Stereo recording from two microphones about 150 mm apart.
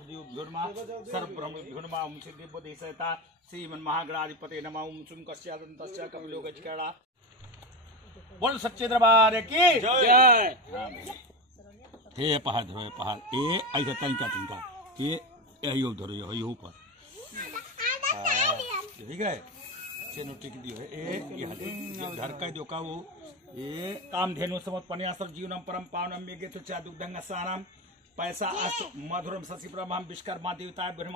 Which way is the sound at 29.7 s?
40° right (ahead or behind).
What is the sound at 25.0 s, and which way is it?
Speech, 50° right (ahead or behind).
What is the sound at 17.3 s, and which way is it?
Baby laughter, 65° right (ahead or behind).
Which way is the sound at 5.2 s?
90° right.